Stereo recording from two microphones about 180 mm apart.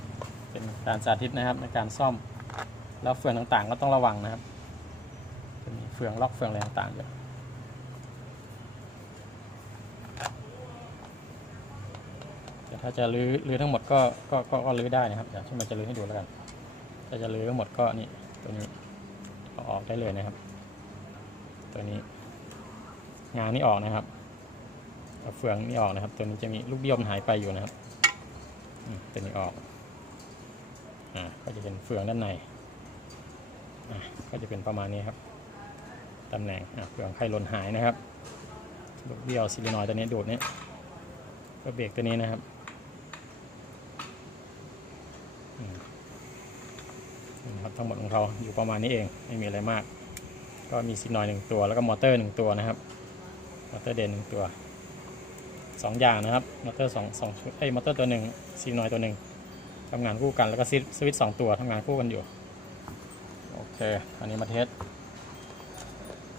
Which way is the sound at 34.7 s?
45° left (ahead or behind).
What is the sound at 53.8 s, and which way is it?
Speech, 45° left (ahead or behind).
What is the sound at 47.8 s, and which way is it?
Speech, 45° left (ahead or behind).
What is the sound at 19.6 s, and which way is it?
Speech, 40° left (ahead or behind).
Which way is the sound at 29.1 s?
40° left (ahead or behind).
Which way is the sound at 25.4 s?
40° left (ahead or behind).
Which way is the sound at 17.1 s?
35° left (ahead or behind).